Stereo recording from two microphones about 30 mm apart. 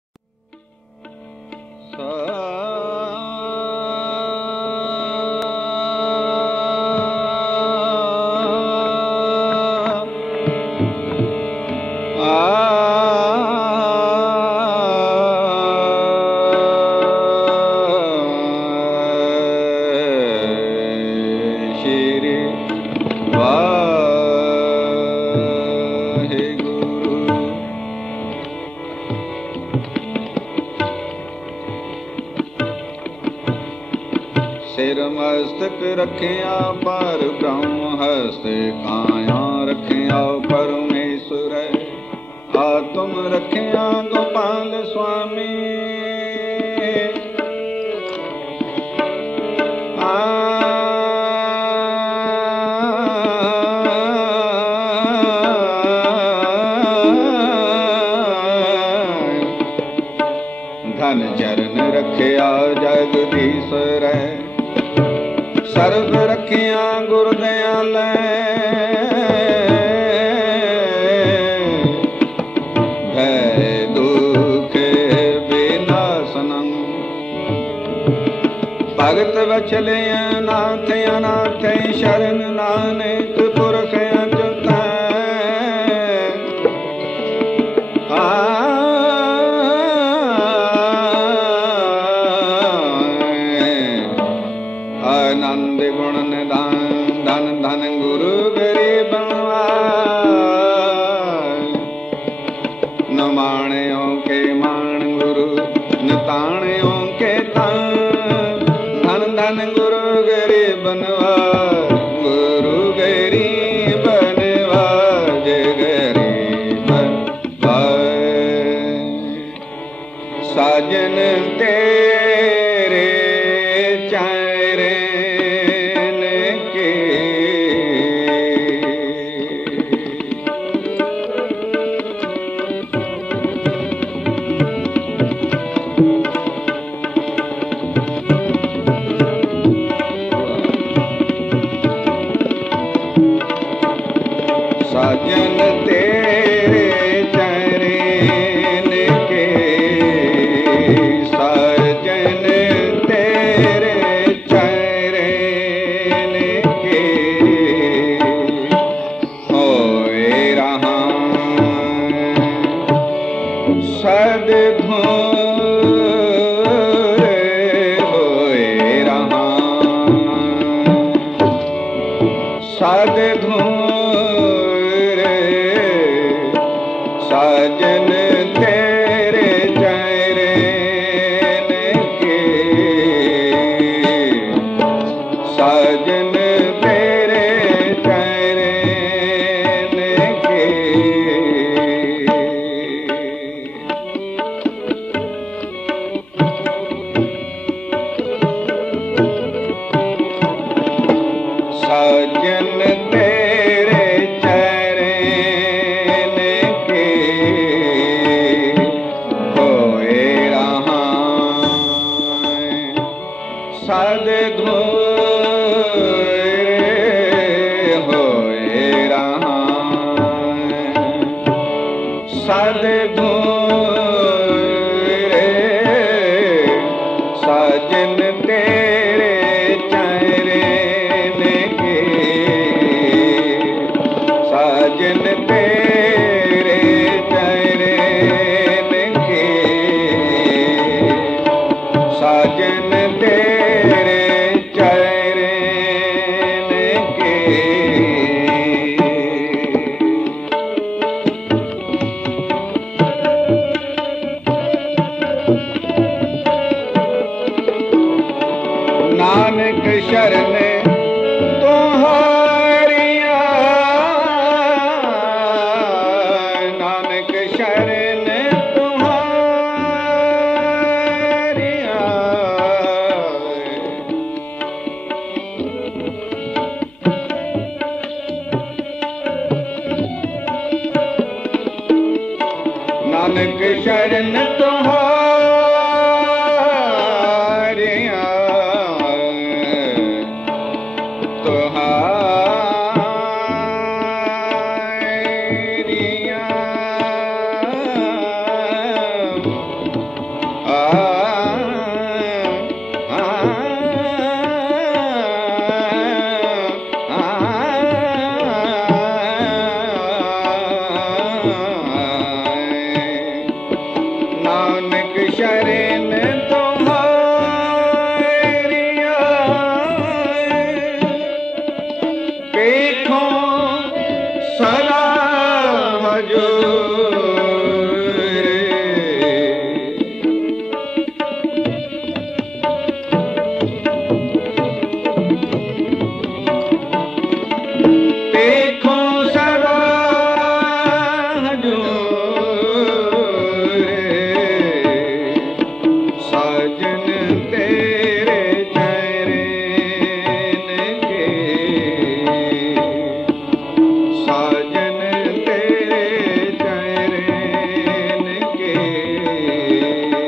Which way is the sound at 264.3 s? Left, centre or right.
Left.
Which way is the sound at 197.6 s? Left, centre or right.
Left.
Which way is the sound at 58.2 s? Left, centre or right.
Left.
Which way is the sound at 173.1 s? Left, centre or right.
Left.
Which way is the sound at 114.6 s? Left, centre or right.
Left.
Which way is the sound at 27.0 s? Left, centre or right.
Left.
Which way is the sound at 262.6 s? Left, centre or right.
Left.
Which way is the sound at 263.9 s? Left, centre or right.
Centre.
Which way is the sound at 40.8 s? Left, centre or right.
Left.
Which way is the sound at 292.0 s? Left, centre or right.
Left.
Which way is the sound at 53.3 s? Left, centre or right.
Left.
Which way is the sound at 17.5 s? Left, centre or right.
Left.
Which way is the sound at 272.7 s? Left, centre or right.
Left.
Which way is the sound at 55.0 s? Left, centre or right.
Left.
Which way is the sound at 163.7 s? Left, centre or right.
Left.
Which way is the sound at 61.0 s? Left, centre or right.
Left.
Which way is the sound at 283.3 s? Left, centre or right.
Left.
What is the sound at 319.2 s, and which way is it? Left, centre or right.
Carnatic music, centre.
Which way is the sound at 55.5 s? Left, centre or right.
Left.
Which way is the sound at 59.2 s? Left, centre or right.
Left.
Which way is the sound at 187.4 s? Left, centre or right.
Left.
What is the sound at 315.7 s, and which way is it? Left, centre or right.
Music, centre.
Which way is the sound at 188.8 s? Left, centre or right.
Left.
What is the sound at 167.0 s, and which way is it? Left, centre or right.
Carnatic music, left.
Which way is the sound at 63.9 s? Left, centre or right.
Left.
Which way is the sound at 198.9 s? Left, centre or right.
Left.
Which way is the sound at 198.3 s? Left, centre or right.
Left.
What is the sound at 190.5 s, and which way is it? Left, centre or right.
Tabla, left.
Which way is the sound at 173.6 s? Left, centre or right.
Left.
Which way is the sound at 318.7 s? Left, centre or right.
Centre.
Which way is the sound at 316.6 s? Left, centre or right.
Left.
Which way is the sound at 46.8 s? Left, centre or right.
Left.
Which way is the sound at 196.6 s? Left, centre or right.
Left.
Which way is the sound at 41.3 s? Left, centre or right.
Left.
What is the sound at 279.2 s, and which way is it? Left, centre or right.
Music, left.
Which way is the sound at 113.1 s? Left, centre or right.
Left.